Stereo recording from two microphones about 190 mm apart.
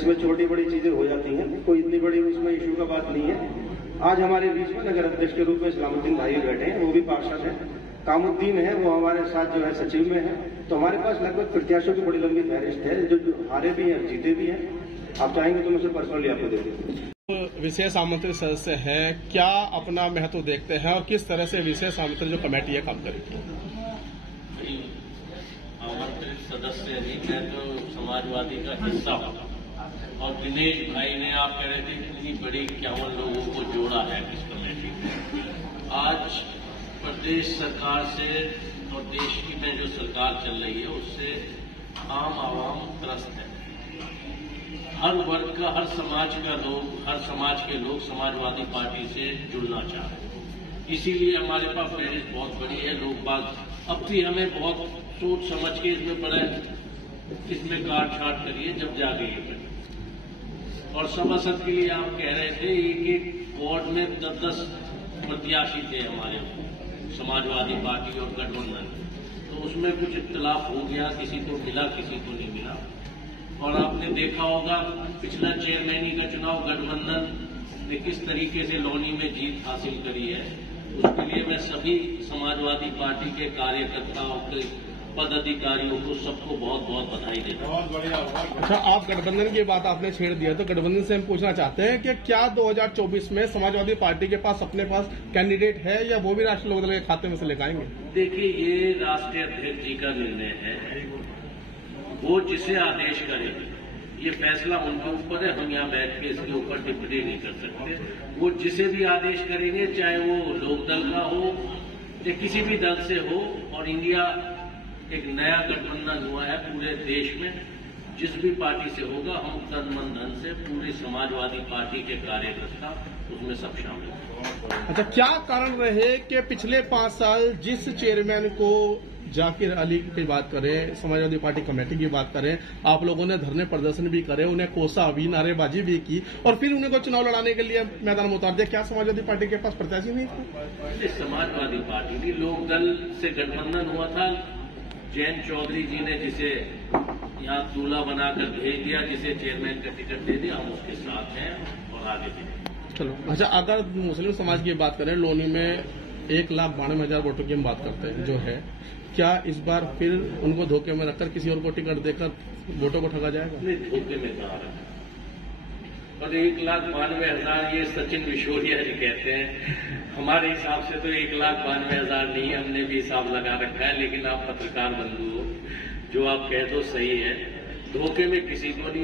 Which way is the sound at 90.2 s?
60° right (ahead or behind).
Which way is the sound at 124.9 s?
75° right (ahead or behind).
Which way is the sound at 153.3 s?
80° right.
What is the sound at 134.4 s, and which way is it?
A man's voice, 75° right (ahead or behind).